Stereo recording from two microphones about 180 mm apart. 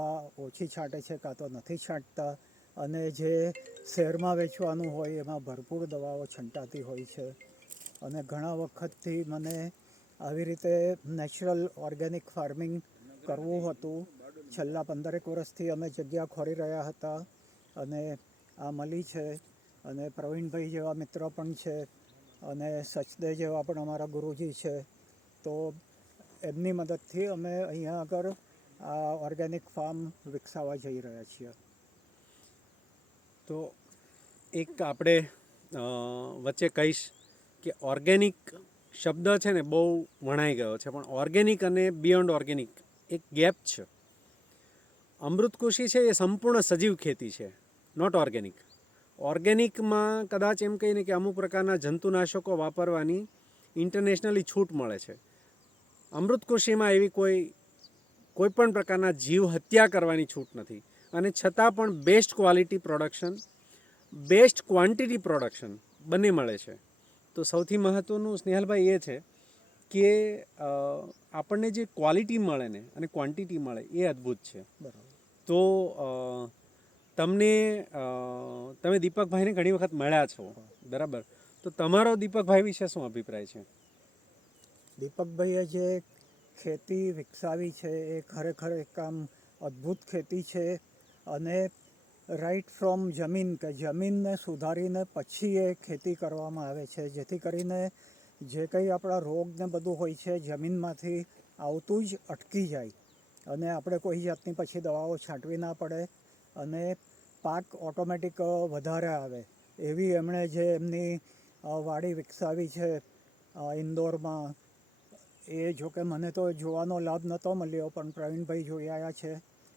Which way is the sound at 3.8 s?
15° right (ahead or behind).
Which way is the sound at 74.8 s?
15° right (ahead or behind).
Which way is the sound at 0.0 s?
15° right (ahead or behind).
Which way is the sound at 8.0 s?
15° right (ahead or behind).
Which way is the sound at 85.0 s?
20° right (ahead or behind).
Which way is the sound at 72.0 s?
5° left (ahead or behind).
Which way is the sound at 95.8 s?
15° right (ahead or behind).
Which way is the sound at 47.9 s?
10° left (ahead or behind).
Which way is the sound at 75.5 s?
10° left (ahead or behind).